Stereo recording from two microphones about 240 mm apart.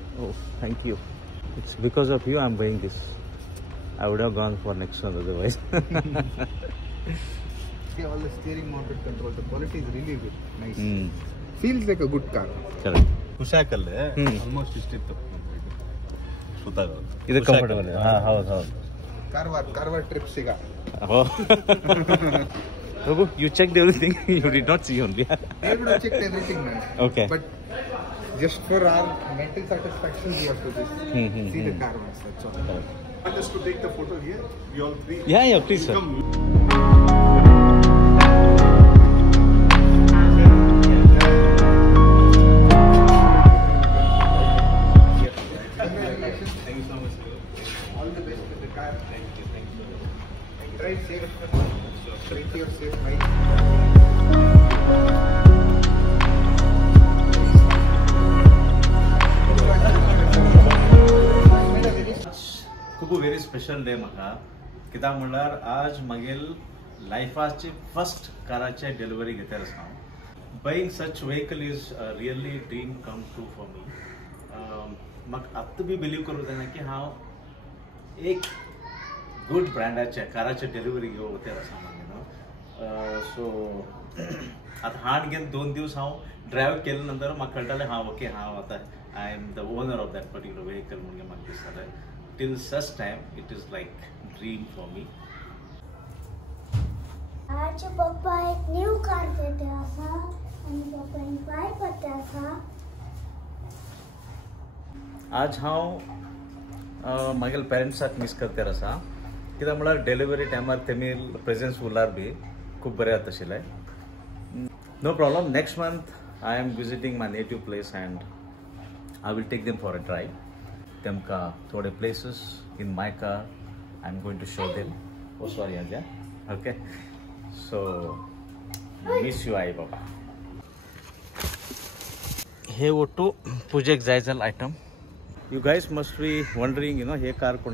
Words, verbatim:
Oh, thank you. It's because of you I'm buying this. I would have gone for next one otherwise. See all the steering mounted control. The quality is really good. Nice. Mm. Feels like a good car. Correct. Kushakalle almost istittu. Sutaga. Idu comfortable. Ha, howd howd. Carvar, Carvar trip siga. Oh. Raghu, you checked everything. You did not see only. I would have checked everything, man. Okay. But just for our mental satisfaction, we have to just mm-hmm, see mm-hmm. the car once. That's all. Okay. Want us to take the photo here? We all three. Yeah, yeah, please, sir. Drive safe. Drive your safe mind. खूप very special day म्हाका कित्याक म्हणल्यार आज मागील लायफाची first काराची delivery घेतल्यार आसा हांव. Buying such vehicle is really dream come true for me. म्हाका आत्तां बी बिलीव करूंक जायना की हांव एक गुड ब्रँडाचे काराचे डिलिव्हरी घेवं वतेर आसा म्हणून न्हू. सो आतां हार्ड घेवन दोन दीस हांव ड्रायव्ह केले नंतर म्हाका कळटालें हांव ओके हांव आतां I am the owner of that particular vehicle म्हणून म्हाका दिसतालें. Till such time, it is like dream for me. आज पप्पा एक न्यू कार घेते आसा आणि पप्पा बाय करते आसा. आज हांव मागील पेरेंट्साक मिस करते आसा कित्याक म्हळ्यार डिलिव्हरी टायमार तेमी प्रेझेंस उरल्यार बी खूब बरें जाता आशिल्लें. No problem. Next month I am visiting my native place and I will take them for a drive. Temka thode places in my car. I'm going to show them. Oh sorry Ajay. Okay. So miss you ai baba. He woto project Zaisal item. You guys must be wondering, you know, he car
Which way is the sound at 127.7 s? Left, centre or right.
Centre.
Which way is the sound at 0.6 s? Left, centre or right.
Centre.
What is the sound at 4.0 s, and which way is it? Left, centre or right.
A man's voice, centre.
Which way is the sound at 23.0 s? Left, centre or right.
Centre.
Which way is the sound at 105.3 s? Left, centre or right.
Centre.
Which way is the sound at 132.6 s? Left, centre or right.
Centre.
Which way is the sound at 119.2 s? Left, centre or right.
Centre.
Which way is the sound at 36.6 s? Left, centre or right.
Centre.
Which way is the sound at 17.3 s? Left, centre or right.
Centre.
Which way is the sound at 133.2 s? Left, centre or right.
Centre.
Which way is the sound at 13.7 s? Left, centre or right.
Centre.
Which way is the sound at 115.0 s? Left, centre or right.
Centre.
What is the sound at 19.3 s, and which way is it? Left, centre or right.
A man's voice, centre.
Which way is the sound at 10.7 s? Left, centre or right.
Centre.